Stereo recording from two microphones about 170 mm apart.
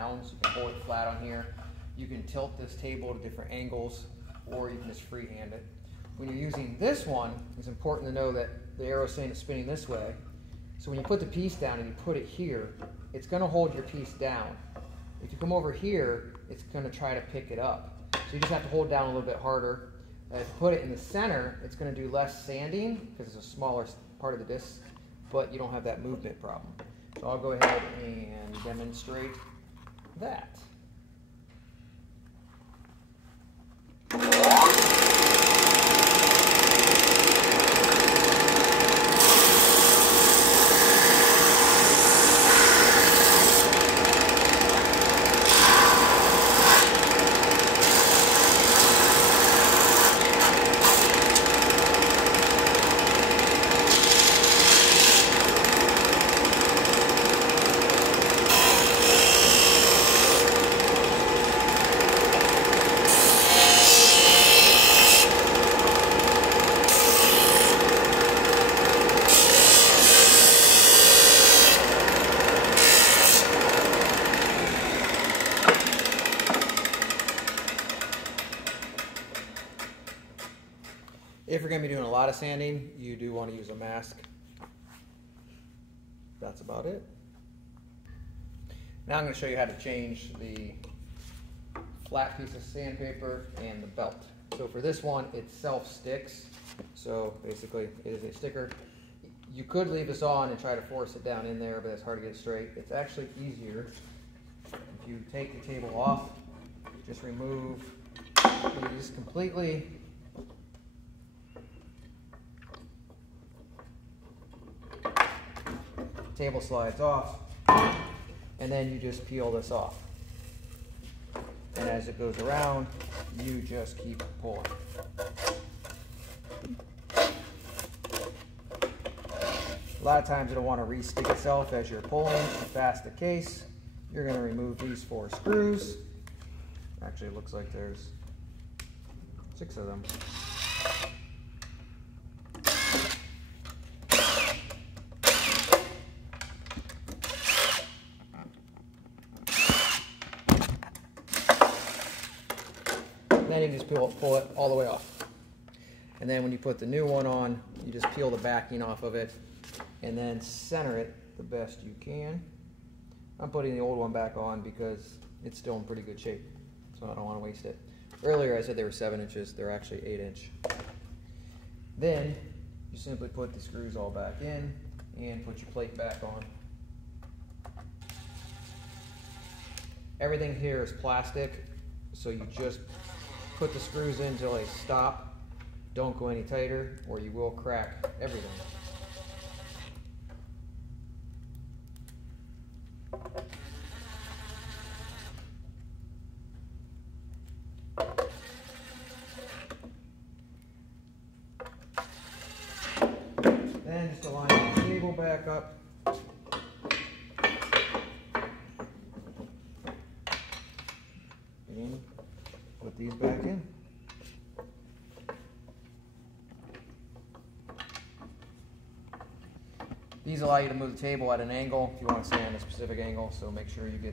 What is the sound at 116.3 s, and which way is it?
Speech, 25° right (ahead or behind).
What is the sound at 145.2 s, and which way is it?
Engine, centre (ahead or behind).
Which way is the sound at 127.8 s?
5° right (ahead or behind).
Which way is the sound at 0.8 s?
30° right (ahead or behind).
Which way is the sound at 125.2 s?
5° right (ahead or behind).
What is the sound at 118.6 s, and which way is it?
Speech, 20° right (ahead or behind).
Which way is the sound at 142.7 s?
5° right (ahead or behind).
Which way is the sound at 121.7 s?
20° right (ahead or behind).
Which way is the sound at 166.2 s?
40° right (ahead or behind).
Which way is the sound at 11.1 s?
30° right (ahead or behind).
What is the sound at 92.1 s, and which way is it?
Speech, 30° right (ahead or behind).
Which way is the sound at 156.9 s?
20° right (ahead or behind).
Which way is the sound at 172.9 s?
30° right (ahead or behind).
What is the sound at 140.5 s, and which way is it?
Sewing machine, centre (ahead or behind).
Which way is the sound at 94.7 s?
35° right (ahead or behind).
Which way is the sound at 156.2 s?
20° right (ahead or behind).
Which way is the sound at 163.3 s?
30° right (ahead or behind).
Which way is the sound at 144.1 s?
5° right (ahead or behind).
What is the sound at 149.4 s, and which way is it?
Drill, 5° right (ahead or behind).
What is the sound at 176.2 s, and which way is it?
A man's voice, 35° right (ahead or behind).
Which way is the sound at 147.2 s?
5° right (ahead or behind).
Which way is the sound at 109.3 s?
25° right (ahead or behind).